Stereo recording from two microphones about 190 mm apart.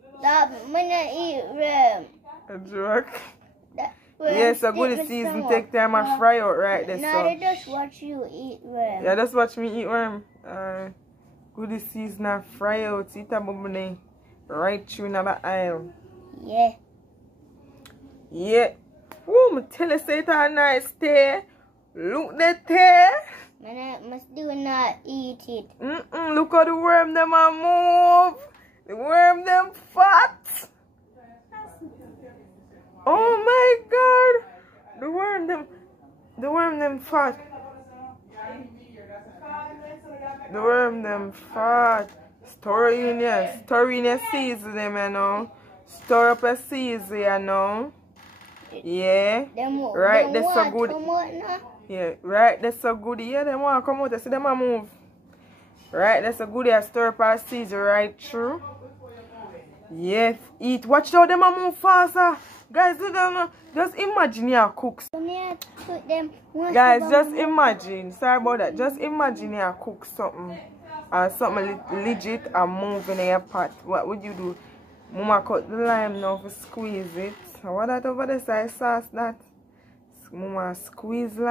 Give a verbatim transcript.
Stop. I'm gonna eat rib. A joke. Yes, yeah, a good season. Take time and fry out right there. No, so. They just watch you eat worm. Yeah, just watch me eat worm. Uh, good season and fry out. Eat a bubble right through another aisle. Yeah. Yeah. Woo, I tell you, say it's a nice tea. Look that tea. I must do not eat it. Mm-mm, look how the worm them a move. The worm them fat. Oh my god! The worm them, the worm them fat. The worm them fat. Store in your, store in your season them, you know. Store up a season, you know. Yeah. Them, right, that's so good. Yeah, right, that's so good. Yeah, them want to come out. I see them a move. Right, that's a good. Yeah, store up a season right through. Yeah, eat. Watch how them a move faster. Guys, do them, just imagine you cook. Guys, just imagine. Sorry about that. Just imagine you cook something. Or something legit and move in your pot. What would you do? Mama cut the lime now to squeeze it. What that over there? Say sauce that. Mama squeeze lime.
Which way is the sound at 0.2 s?
45° right (ahead or behind).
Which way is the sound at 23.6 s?
40° right (ahead or behind).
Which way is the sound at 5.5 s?
10° left (ahead or behind).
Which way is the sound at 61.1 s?
10° left (ahead or behind).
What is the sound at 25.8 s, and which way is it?
Speech, 15° left (ahead or behind).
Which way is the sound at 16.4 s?
40° right (ahead or behind).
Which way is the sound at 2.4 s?
10° left (ahead or behind).